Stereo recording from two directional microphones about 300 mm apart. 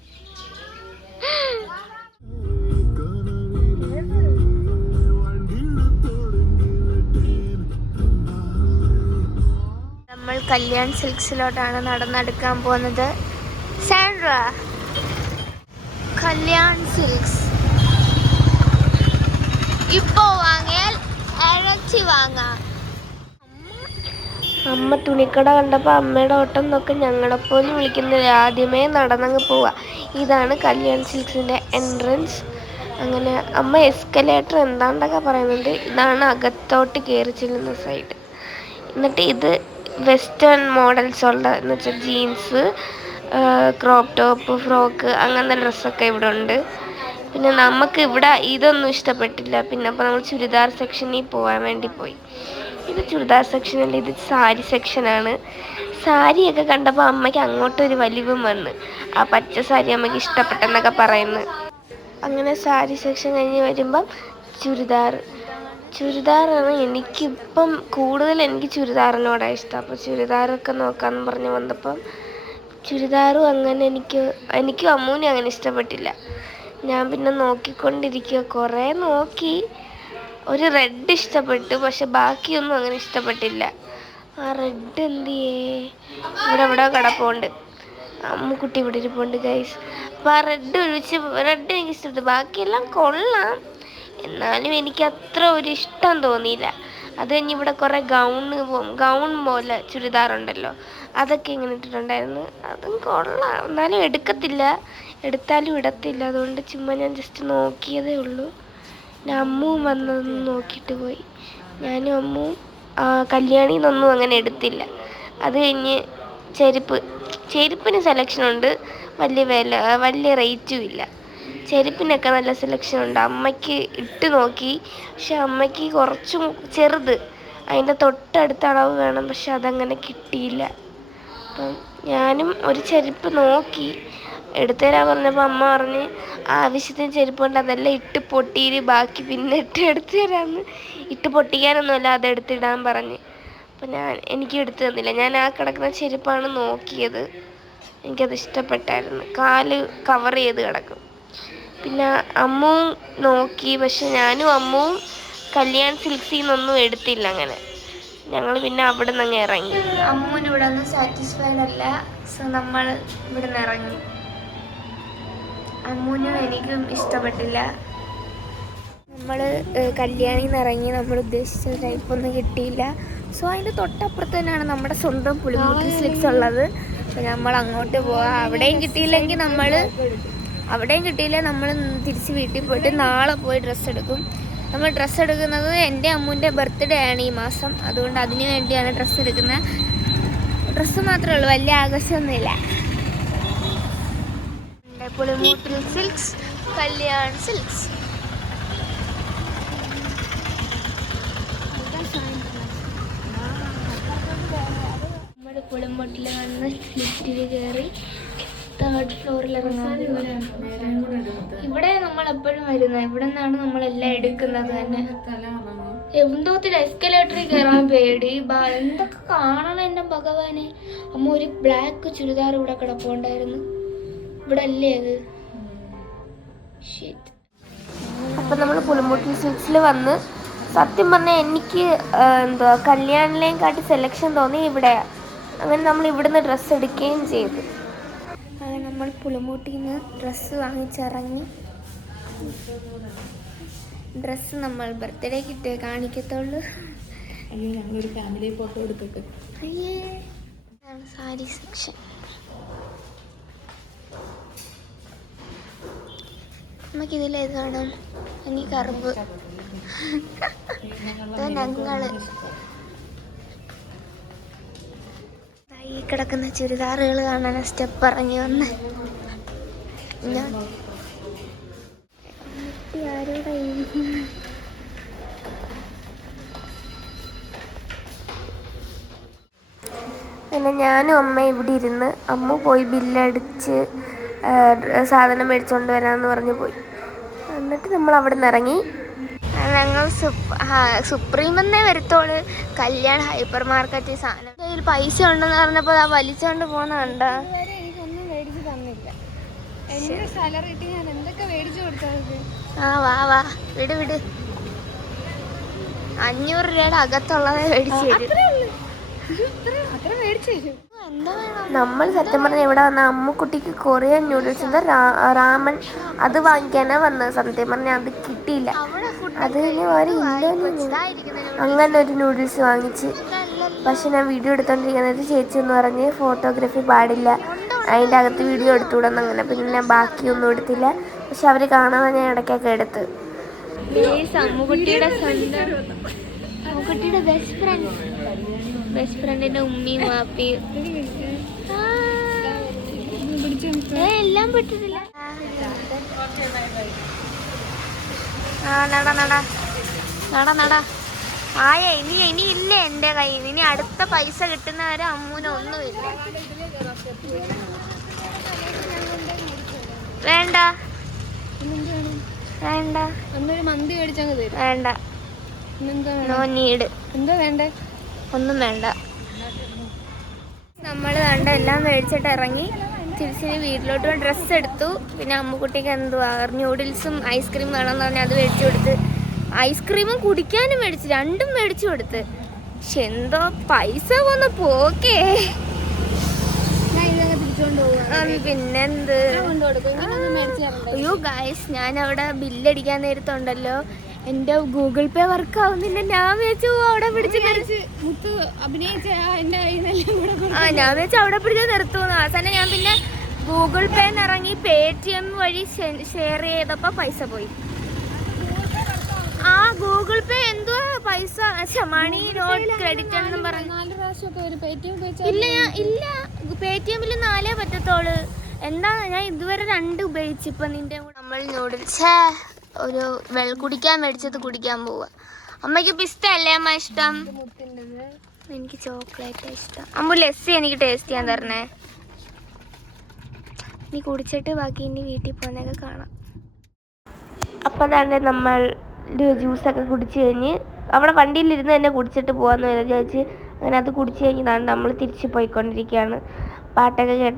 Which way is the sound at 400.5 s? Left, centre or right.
Centre.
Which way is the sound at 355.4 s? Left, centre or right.
Centre.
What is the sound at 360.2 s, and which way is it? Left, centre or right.
A woman's voice, centre.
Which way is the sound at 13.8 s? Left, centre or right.
Centre.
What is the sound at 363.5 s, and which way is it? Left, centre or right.
Speech, left.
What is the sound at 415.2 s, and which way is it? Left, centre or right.
Speech, centre.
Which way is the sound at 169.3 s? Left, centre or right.
Centre.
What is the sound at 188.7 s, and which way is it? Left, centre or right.
Speech, centre.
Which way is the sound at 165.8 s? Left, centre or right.
Centre.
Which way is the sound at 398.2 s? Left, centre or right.
Centre.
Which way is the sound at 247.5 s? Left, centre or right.
Left.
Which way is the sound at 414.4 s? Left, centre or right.
Centre.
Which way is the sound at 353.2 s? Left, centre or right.
Centre.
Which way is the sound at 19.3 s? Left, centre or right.
Left.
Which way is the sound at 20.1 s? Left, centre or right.
Centre.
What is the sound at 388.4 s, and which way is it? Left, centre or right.
Speech, centre.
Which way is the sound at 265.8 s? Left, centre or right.
Centre.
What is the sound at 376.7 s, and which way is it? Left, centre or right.
Speech, centre.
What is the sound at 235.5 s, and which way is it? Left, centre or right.
A woman's voice, centre.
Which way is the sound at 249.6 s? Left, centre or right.
Centre.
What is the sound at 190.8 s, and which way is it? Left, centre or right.
Speech, centre.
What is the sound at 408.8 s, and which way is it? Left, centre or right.
Vehicle, centre.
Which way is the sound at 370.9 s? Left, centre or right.
Centre.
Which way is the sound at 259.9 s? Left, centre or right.
Centre.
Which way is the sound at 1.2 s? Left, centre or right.
Centre.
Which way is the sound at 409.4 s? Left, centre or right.
Centre.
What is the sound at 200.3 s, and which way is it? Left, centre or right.
Vehicle, centre.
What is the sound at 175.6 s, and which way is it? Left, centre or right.
A woman's voice, left.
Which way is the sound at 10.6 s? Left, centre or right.
Centre.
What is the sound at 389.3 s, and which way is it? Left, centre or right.
Speech, centre.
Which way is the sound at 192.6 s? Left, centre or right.
Left.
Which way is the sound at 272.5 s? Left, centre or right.
Centre.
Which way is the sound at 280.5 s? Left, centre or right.
Centre.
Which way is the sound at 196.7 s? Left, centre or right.
Centre.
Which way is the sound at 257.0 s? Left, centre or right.
Centre.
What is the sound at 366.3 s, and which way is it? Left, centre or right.
A woman's voice, centre.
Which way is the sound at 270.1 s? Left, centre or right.
Centre.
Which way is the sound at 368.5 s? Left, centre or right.
Centre.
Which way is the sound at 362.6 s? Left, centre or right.
Centre.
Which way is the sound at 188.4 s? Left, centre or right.
Centre.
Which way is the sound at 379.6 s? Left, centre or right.
Centre.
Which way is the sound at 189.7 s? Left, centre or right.
Left.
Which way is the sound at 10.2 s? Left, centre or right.
Centre.